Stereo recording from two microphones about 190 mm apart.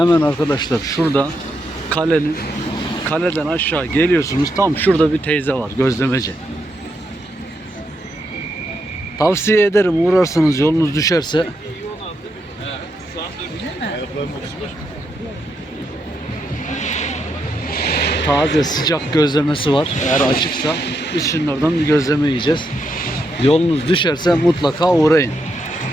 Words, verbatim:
Hemen arkadaşlar şurada kalenin kaleden aşağı geliyorsunuz. Tam şurada bir teyze var, gözlemeci. Tavsiye ederim, uğrarsanız yolunuz düşerse. Taze sıcak gözlemesi var. Eğer açıksa biz şimdi oradan bir gözleme yiyeceğiz. Yolunuz düşerse mutlaka uğrayın.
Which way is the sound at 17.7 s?
55° left (ahead or behind).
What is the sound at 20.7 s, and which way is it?
Speech, 65° left (ahead or behind).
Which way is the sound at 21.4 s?
15° left (ahead or behind).